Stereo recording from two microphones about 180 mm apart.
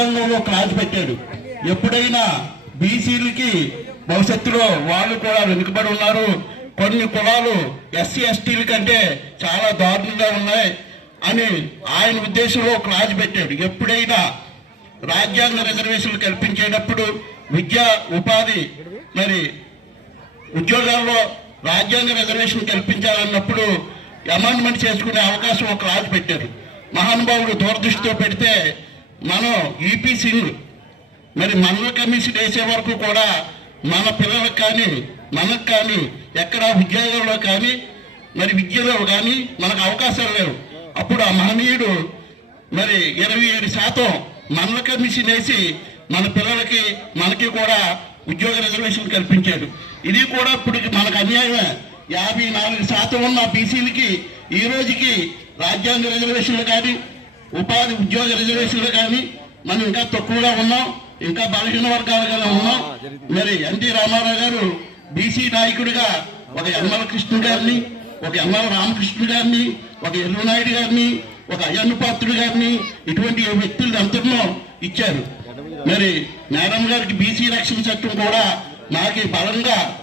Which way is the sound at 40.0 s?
40° left (ahead or behind).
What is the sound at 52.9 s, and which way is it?
A man's voice, 20° left (ahead or behind).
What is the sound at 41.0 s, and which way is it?
A man's voice, 40° left (ahead or behind).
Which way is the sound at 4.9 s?
20° left (ahead or behind).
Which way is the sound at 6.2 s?
40° left (ahead or behind).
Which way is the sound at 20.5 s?
40° left (ahead or behind).